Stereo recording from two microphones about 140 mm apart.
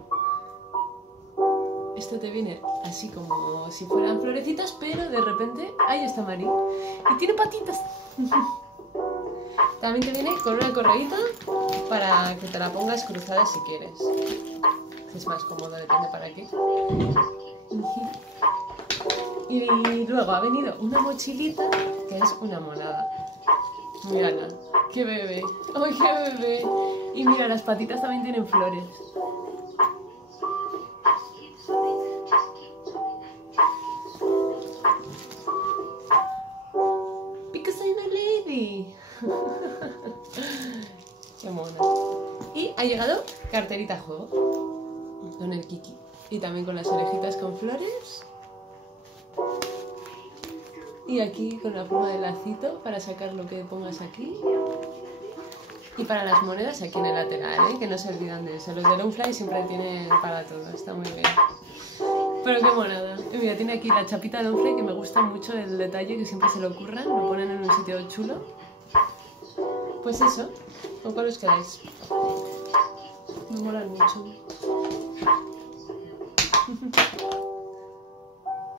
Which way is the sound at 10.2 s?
30° right (ahead or behind).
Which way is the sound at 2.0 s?
30° right (ahead or behind).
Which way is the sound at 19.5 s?
20° right (ahead or behind).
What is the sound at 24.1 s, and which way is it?
Speech, 30° right (ahead or behind).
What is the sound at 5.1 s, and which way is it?
Speech, 20° right (ahead or behind).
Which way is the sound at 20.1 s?
20° right (ahead or behind).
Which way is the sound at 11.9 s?
25° right (ahead or behind).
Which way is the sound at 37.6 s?
25° right (ahead or behind).